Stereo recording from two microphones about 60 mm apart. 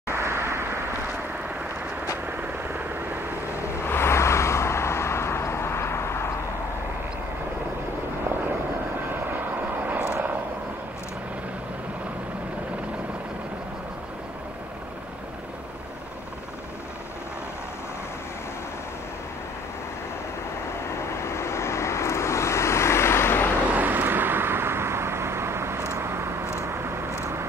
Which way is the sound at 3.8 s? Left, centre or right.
Left.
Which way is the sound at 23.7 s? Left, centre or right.
Right.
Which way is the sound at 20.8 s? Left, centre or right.
Left.